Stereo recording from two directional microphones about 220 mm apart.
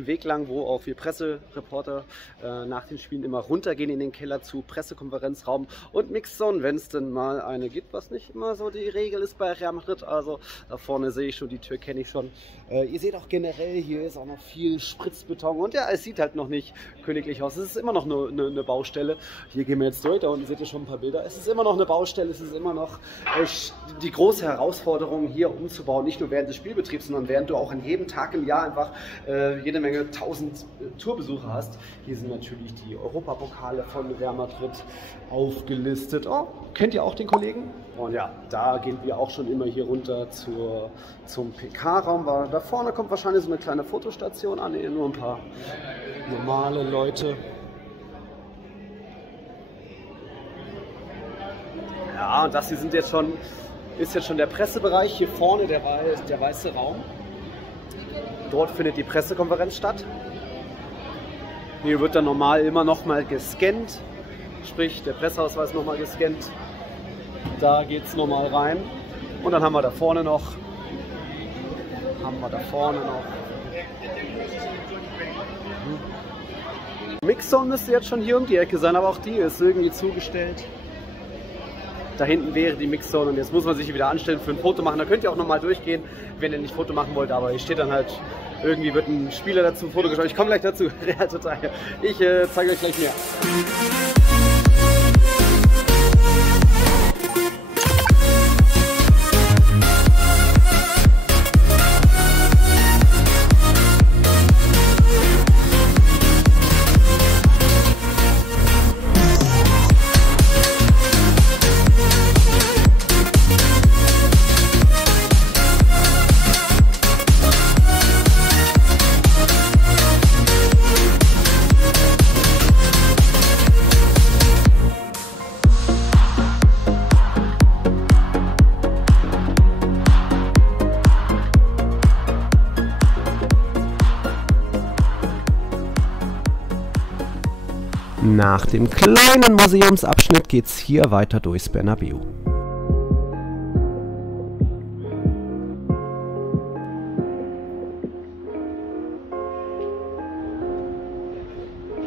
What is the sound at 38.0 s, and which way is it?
Speech, 10° right (ahead or behind).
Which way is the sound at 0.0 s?
Centre (ahead or behind).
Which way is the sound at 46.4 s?
25° right (ahead or behind).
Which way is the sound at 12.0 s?
15° right (ahead or behind).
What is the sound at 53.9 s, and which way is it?
Speech, centre (ahead or behind).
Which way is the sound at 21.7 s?
25° right (ahead or behind).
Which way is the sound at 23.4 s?
Centre (ahead or behind).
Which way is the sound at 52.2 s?
10° left (ahead or behind).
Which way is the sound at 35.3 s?
35° right (ahead or behind).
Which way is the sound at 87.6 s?
Centre (ahead or behind).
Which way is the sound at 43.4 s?
15° left (ahead or behind).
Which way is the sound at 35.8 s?
15° right (ahead or behind).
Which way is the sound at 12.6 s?
30° right (ahead or behind).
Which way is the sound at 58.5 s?
10° left (ahead or behind).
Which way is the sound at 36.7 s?
30° right (ahead or behind).